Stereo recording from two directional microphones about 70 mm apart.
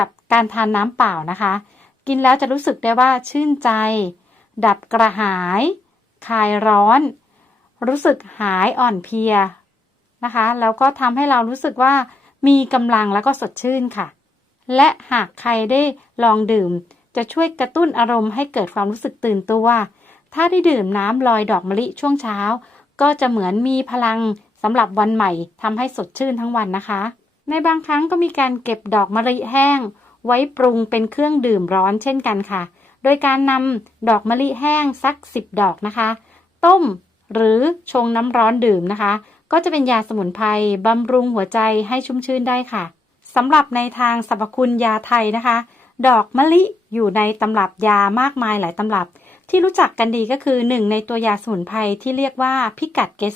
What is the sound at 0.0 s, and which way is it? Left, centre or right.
A woman's voice, left.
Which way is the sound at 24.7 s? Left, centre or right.
Centre.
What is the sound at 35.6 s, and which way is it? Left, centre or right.
A woman's voice, left.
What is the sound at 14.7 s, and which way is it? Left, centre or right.
A woman's voice, centre.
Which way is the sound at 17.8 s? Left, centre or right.
Left.